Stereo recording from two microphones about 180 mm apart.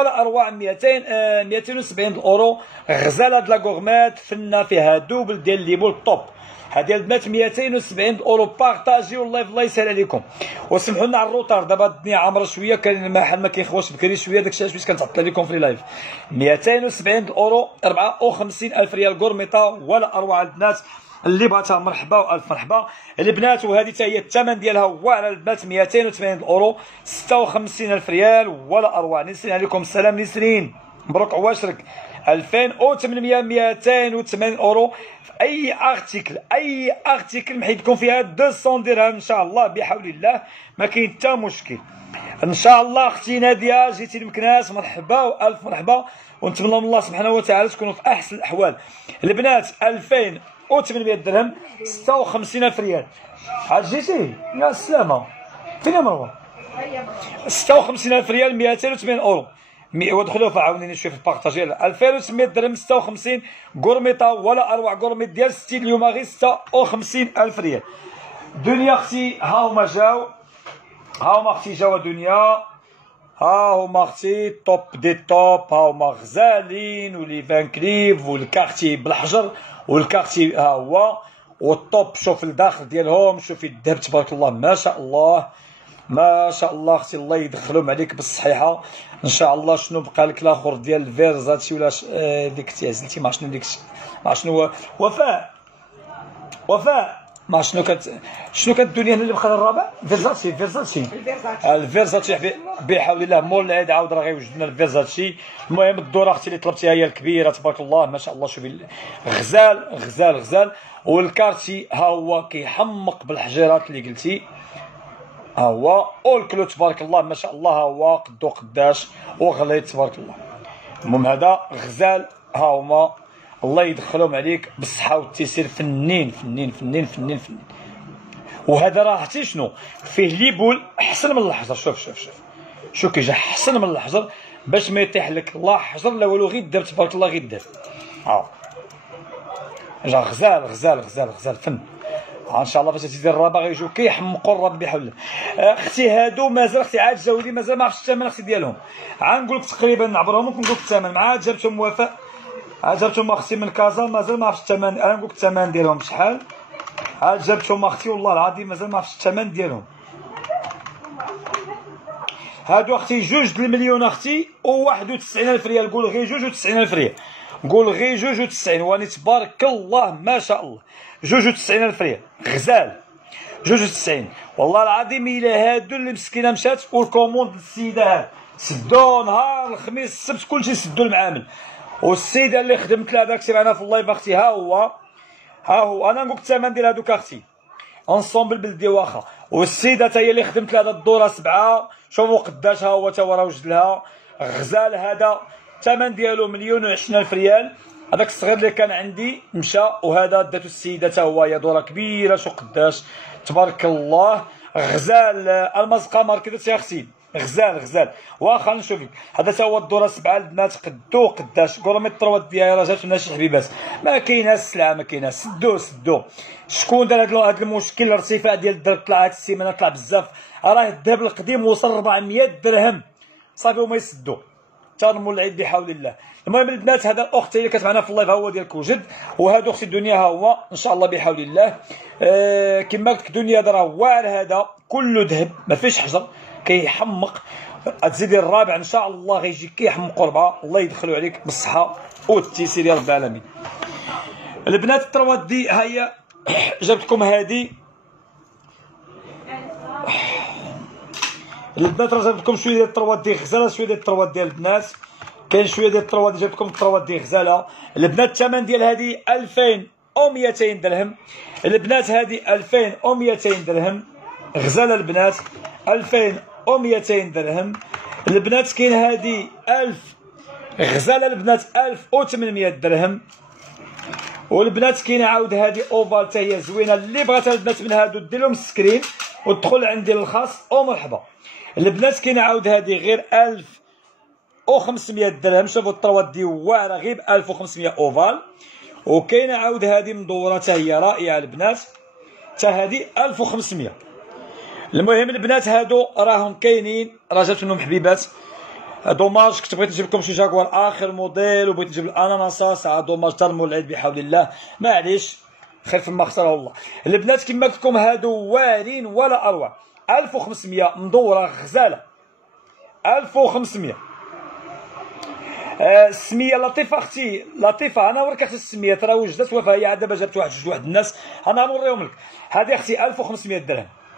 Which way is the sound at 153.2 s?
10° left (ahead or behind).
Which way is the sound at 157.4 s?
15° left (ahead or behind).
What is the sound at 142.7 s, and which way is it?
Speech, 20° left (ahead or behind).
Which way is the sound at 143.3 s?
5° left (ahead or behind).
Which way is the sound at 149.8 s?
20° left (ahead or behind).